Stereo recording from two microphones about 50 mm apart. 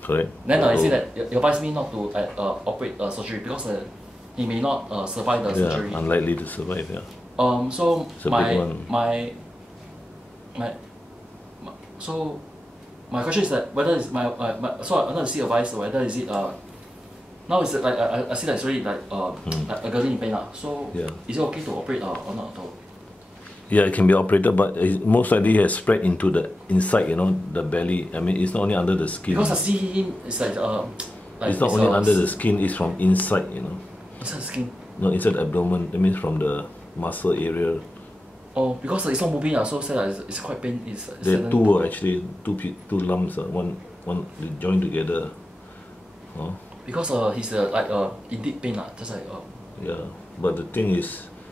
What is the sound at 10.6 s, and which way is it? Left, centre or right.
Speech, centre.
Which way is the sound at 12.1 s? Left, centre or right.
Right.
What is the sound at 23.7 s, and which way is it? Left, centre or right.
Speech, left.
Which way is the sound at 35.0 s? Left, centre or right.
Left.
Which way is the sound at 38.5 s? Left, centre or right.
Right.